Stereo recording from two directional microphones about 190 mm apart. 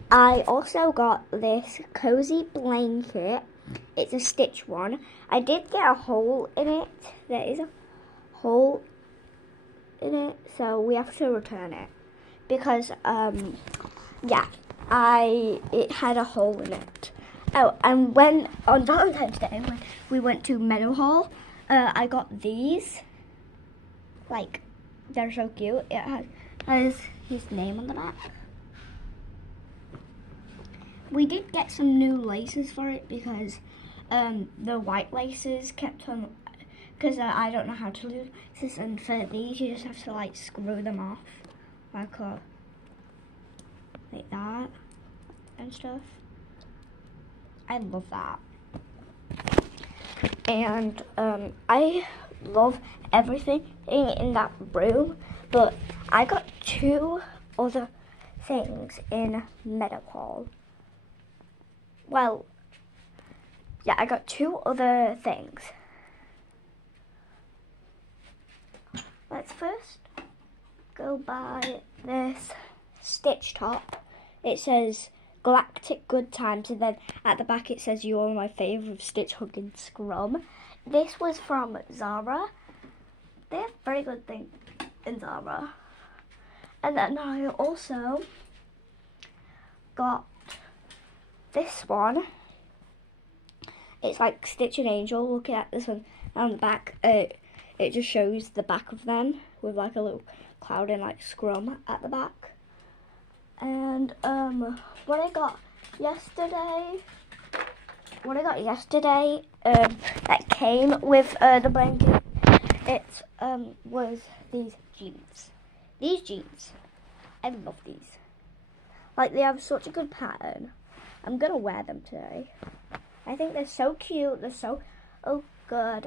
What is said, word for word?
I also got this cozy blanket. It's a Stitch one. I did get a hole in it. There is a hole in it, so we have to return it because um yeah, I it had a hole in it. Oh, and when on Valentine's Day when we went to Meadowhall, uh, I got these. Like, they're so cute. It has, has his name on the back. We did get some new laces for it because um, the white laces kept on, because uh, I don't know how to do this, and for these you just have to like screw them off, like uh, like that and stuff. I love that. And um, I love everything in, in that room, but I got two other things in Meadowhall. Well, yeah, I got two other things. Let's first go buy this Stitch top. It says Galactic Good Times, and then at the back it says you're my favourite Stitch hugging scrum. This was from Zara. They have very good things in Zara. And then I also got this one. It's like Stitch and Angel. Looking at this one on the back, it, it just shows the back of them with like a little cloud and like scrum at the back. And um, what I got yesterday, what I got yesterday um, that came with uh, the blanket, it um, was these jeans. These jeans, I love these. Like, they have such a good pattern. I'm gonna wear them today. I think they're so cute. They're so oh good.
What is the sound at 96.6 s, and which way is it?
A woman's voice, 50° left (ahead or behind).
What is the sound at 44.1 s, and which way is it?
A woman's voice, 10° left (ahead or behind).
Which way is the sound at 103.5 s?
20° left (ahead or behind).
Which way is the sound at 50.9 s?
5° right (ahead or behind).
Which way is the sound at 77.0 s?
45° left (ahead or behind).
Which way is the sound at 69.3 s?
5° left (ahead or behind).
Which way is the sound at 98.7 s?
25° left (ahead or behind).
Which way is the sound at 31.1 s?
10° left (ahead or behind).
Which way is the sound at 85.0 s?
5° left (ahead or behind).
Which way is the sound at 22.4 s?
5° right (ahead or behind).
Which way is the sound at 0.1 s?
15° left (ahead or behind).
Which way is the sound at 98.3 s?
20° left (ahead or behind).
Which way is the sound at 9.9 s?
20° left (ahead or behind).